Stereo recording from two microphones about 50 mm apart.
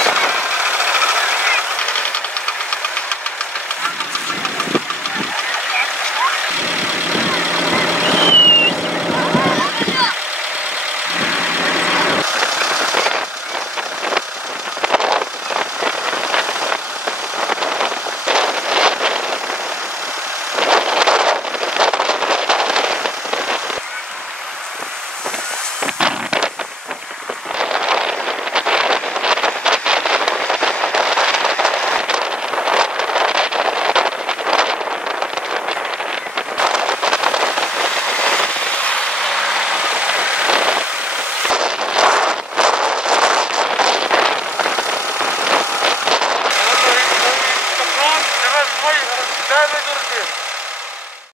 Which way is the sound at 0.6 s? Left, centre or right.
Right.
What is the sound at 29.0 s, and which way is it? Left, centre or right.
Vehicle, centre.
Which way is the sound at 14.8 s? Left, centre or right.
Centre.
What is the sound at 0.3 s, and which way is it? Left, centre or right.
Vehicle, centre.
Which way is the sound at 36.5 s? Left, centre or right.
Centre.